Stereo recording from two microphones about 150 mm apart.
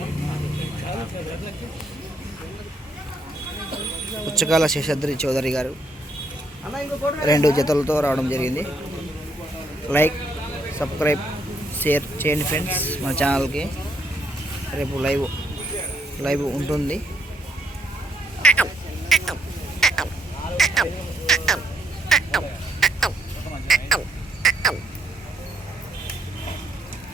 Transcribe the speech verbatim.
పుచ్చకాల శేషాద్రి చౌదరి గారు రెండు జతలతో రావడం జరిగింది. లైక్, సబ్స్క్రైబ్, షేర్ చేయండి ఫ్రెండ్స్ మన ఛానల్కి. రేపు లైవ్ లైవ్ ఉంటుంది.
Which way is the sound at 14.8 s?
5° right (ahead or behind).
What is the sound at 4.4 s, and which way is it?
Speech, 5° left (ahead or behind).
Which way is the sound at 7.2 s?
20° left (ahead or behind).